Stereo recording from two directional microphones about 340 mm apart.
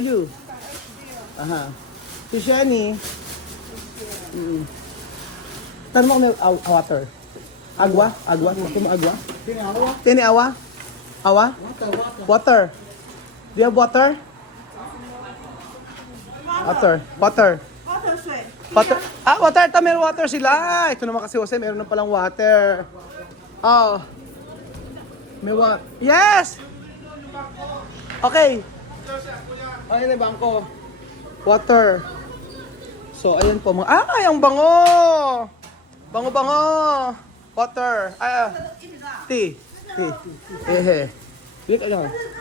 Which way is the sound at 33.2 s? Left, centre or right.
Centre.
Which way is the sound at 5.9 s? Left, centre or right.
Centre.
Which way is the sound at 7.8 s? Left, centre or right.
Centre.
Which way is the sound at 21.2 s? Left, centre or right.
Centre.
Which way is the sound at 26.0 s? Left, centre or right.
Centre.